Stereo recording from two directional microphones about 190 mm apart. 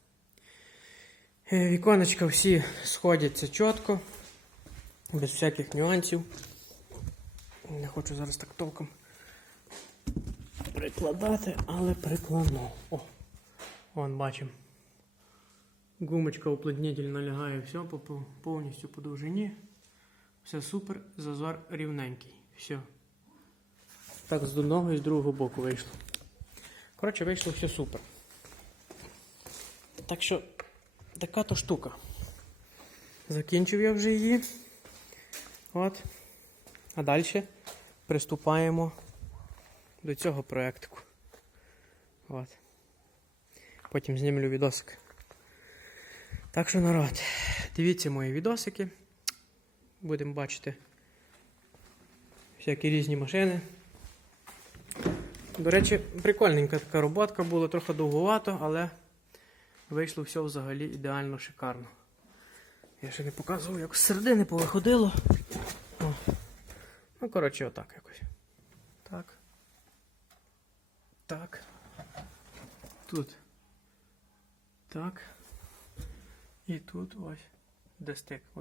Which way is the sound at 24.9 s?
10° left (ahead or behind).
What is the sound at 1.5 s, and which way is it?
Speech, 10° left (ahead or behind).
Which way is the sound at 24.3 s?
20° left (ahead or behind).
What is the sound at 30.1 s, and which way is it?
Speech, 35° left (ahead or behind).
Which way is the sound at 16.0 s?
10° right (ahead or behind).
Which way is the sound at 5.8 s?
30° left (ahead or behind).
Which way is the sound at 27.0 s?
20° left (ahead or behind).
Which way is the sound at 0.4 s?
5° left (ahead or behind).